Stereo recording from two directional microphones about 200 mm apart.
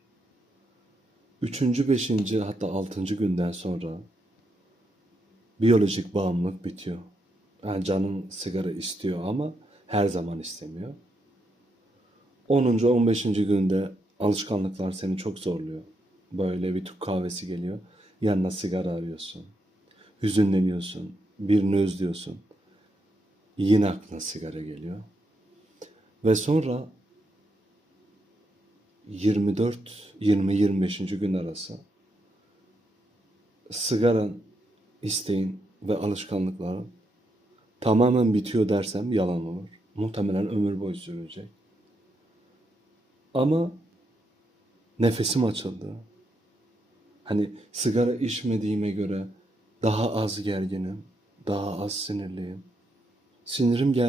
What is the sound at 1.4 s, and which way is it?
Speech, 30° right (ahead or behind).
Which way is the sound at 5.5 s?
30° right (ahead or behind).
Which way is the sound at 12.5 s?
35° right (ahead or behind).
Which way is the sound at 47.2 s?
25° right (ahead or behind).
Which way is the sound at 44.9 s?
30° right (ahead or behind).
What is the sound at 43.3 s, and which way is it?
A man's voice, 25° right (ahead or behind).